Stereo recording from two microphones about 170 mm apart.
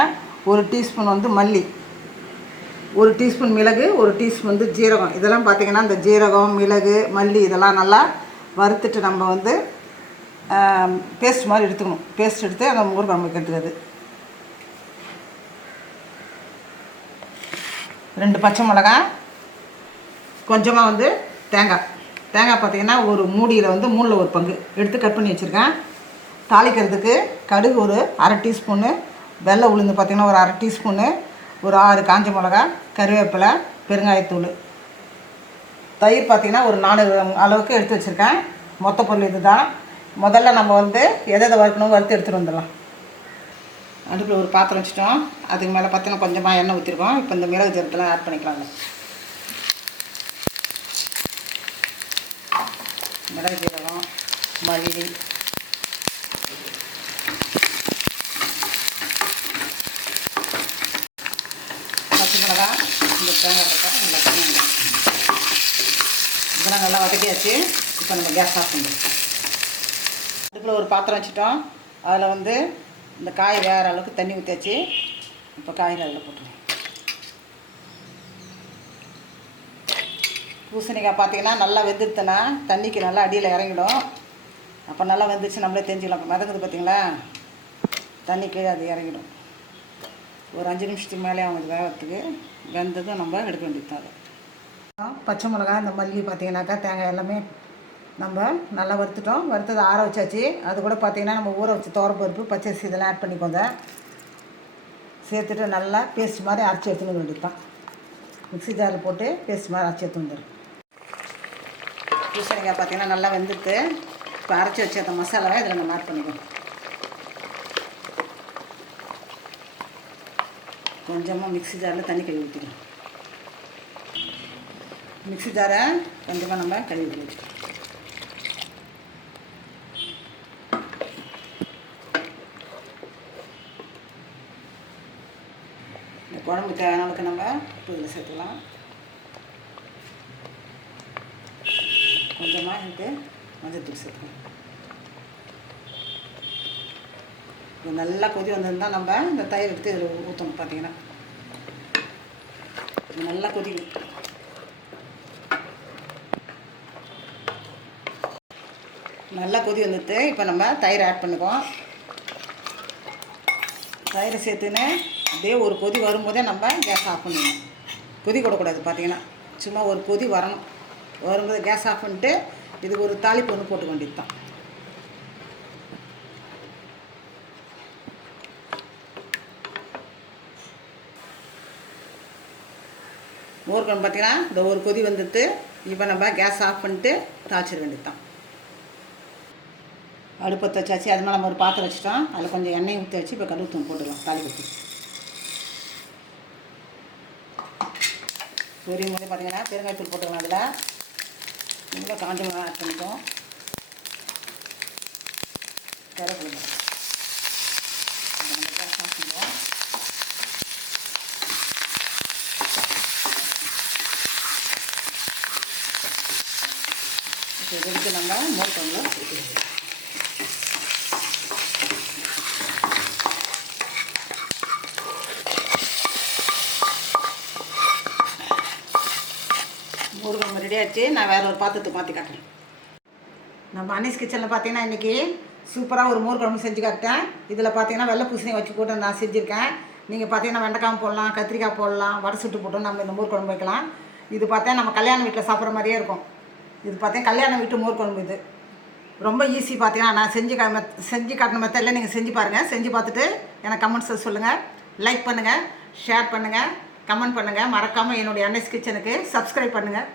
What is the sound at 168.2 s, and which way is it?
Speech, 65° right (ahead or behind).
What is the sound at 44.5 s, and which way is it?
Speech, 50° right (ahead or behind).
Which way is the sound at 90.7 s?
55° right (ahead or behind).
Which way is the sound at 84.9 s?
55° right (ahead or behind).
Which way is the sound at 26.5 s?
Centre (ahead or behind).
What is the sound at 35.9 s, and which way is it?
Speech, 10° left (ahead or behind).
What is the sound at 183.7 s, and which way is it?
Speech, 60° right (ahead or behind).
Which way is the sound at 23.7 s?
5° right (ahead or behind).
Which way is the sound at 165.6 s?
55° right (ahead or behind).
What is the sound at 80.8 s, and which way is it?
A woman's voice, 55° right (ahead or behind).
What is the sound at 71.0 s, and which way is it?
A woman's voice, 50° right (ahead or behind).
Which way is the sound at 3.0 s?
5° left (ahead or behind).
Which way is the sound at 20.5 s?
5° right (ahead or behind).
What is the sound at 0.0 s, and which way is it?
Speech, 5° left (ahead or behind).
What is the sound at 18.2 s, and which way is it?
Speech, 10° right (ahead or behind).